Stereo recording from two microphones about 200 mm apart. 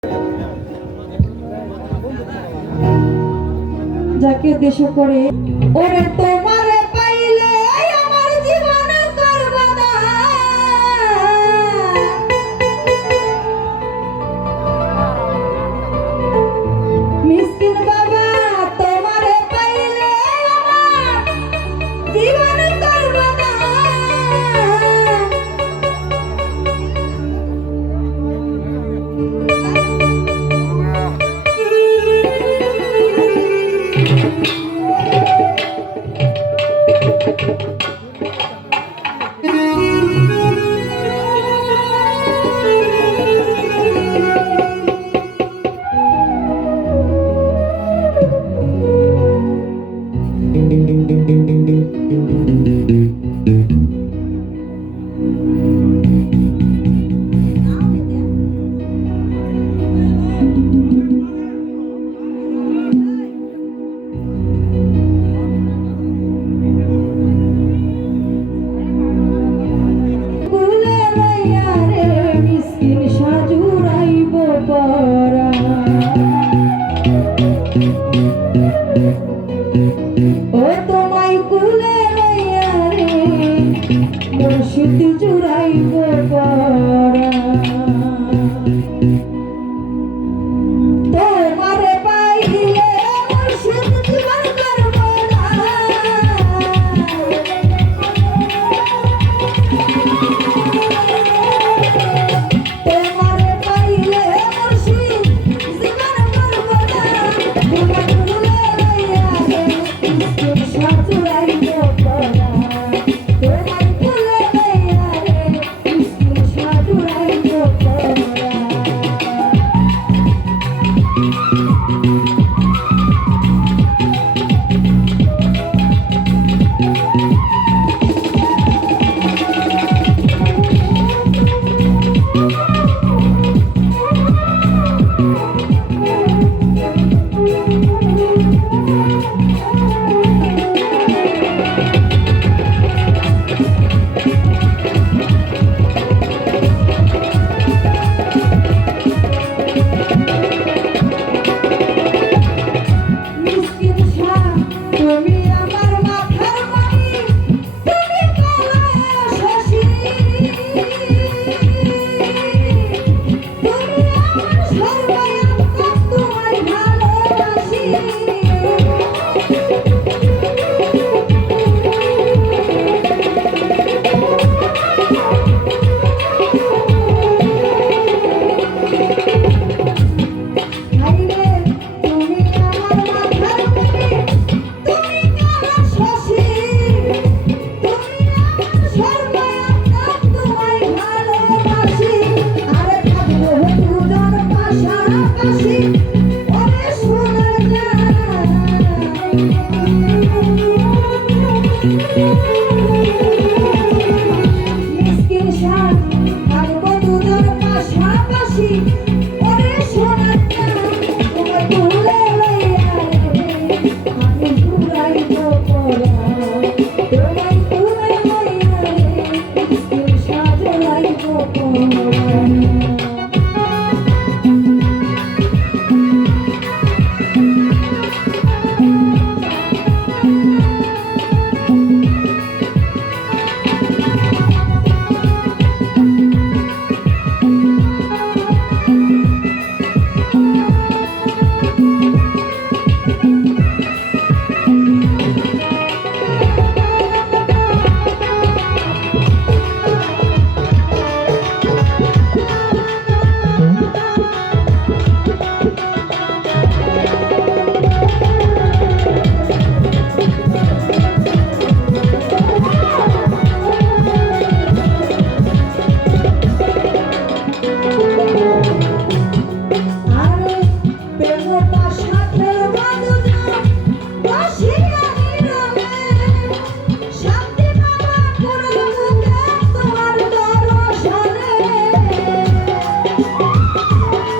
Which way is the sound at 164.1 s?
50° right (ahead or behind).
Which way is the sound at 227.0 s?
50° right (ahead or behind).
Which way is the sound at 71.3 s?
50° right (ahead or behind).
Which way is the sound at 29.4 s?
50° right (ahead or behind).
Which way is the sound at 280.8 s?
60° right (ahead or behind).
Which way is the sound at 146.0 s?
50° right (ahead or behind).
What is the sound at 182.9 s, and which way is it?
Music, 55° right (ahead or behind).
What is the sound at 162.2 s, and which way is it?
Music, 50° right (ahead or behind).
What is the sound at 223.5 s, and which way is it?
Music, 50° right (ahead or behind).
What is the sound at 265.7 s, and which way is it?
Music, 60° right (ahead or behind).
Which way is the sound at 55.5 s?
50° right (ahead or behind).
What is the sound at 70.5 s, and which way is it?
Music, 50° right (ahead or behind).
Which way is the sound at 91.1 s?
50° right (ahead or behind).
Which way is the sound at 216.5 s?
50° right (ahead or behind).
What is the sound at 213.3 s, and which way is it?
Music, 55° right (ahead or behind).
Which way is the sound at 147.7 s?
55° right (ahead or behind).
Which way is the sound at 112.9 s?
50° right (ahead or behind).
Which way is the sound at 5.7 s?
50° right (ahead or behind).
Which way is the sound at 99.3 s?
55° right (ahead or behind).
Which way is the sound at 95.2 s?
50° right (ahead or behind).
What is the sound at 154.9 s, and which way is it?
Music, 50° right (ahead or behind).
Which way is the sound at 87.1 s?
50° right (ahead or behind).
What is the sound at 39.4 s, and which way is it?
Organ, 50° right (ahead or behind).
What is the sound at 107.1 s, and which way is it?
Music, 50° right (ahead or behind).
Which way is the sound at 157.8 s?
55° right (ahead or behind).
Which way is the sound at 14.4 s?
50° right (ahead or behind).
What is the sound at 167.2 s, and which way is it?
Music, 55° right (ahead or behind).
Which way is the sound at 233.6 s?
50° right (ahead or behind).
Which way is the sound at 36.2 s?
50° right (ahead or behind).